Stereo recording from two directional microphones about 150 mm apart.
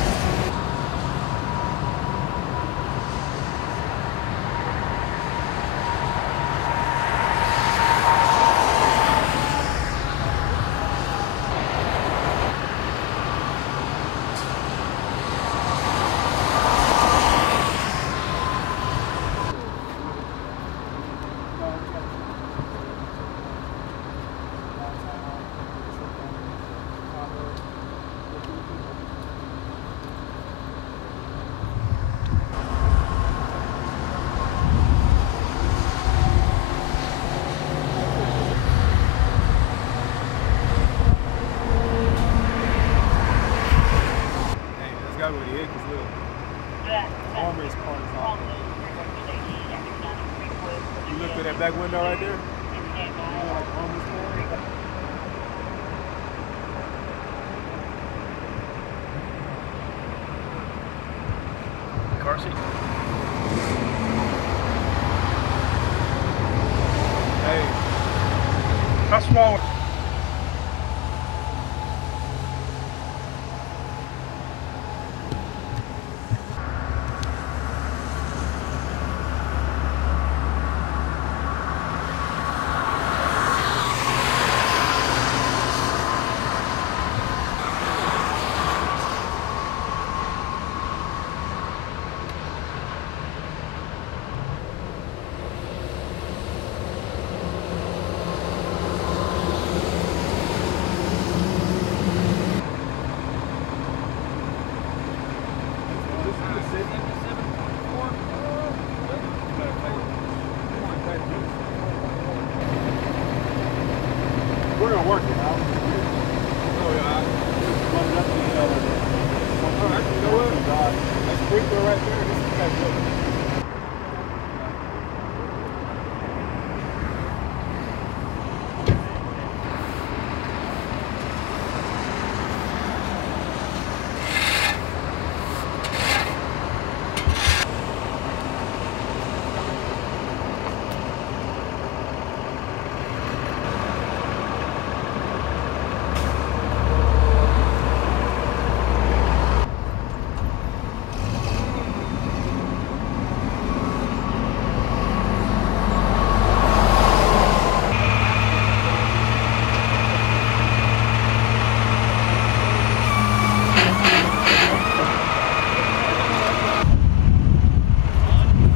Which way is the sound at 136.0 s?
35° left (ahead or behind).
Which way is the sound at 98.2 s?
35° left (ahead or behind).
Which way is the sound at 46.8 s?
40° left (ahead or behind).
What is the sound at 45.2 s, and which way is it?
Speech, 35° left (ahead or behind).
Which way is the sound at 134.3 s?
35° left (ahead or behind).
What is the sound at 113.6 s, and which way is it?
Vehicle, 40° left (ahead or behind).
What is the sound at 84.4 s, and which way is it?
Vehicle, 10° left (ahead or behind).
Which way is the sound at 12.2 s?
40° left (ahead or behind).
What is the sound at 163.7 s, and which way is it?
Music, 40° left (ahead or behind).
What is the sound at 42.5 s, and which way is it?
Vehicle, 35° left (ahead or behind).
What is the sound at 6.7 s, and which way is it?
Vehicle, 40° left (ahead or behind).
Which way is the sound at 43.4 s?
45° left (ahead or behind).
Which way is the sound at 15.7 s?
40° left (ahead or behind).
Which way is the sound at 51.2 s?
35° left (ahead or behind).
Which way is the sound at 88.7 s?
20° left (ahead or behind).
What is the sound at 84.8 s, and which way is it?
Vehicle, 25° left (ahead or behind).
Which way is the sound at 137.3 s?
20° left (ahead or behind).